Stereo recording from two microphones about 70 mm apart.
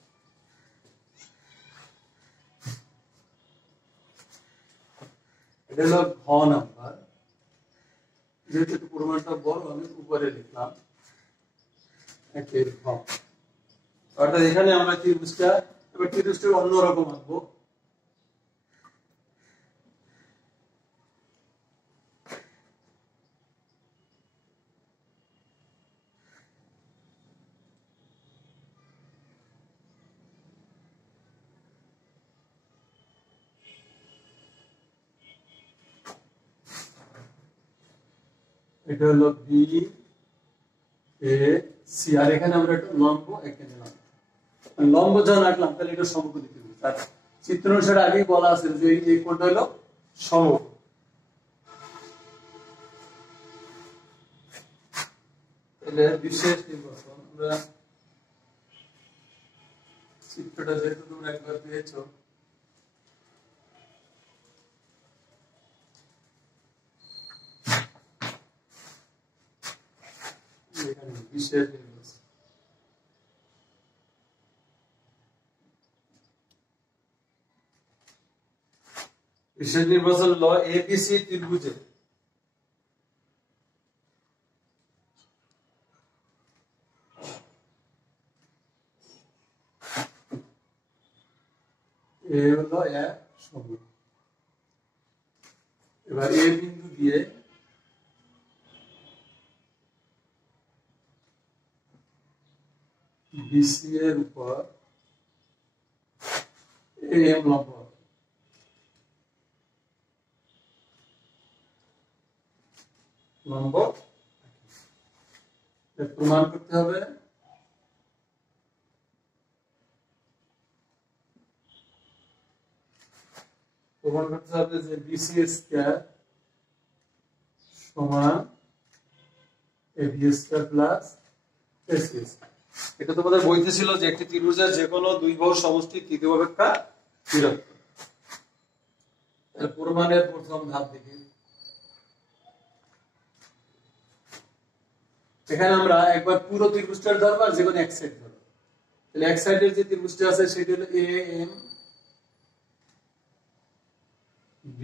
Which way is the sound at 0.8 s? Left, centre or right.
Left.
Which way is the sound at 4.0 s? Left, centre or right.
Left.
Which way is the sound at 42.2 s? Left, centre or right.
Left.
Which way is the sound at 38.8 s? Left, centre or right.
Left.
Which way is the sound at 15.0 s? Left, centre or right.
Left.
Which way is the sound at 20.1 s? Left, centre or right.
Left.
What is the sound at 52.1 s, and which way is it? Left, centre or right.
Train, left.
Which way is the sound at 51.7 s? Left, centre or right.
Left.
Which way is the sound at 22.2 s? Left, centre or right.
Left.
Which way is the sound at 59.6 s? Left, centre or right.
Left.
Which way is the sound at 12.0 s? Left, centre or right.
Left.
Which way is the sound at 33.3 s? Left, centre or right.
Left.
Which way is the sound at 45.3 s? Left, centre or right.
Left.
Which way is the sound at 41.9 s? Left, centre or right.
Left.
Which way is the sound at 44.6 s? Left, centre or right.
Left.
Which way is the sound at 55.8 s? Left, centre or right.
Left.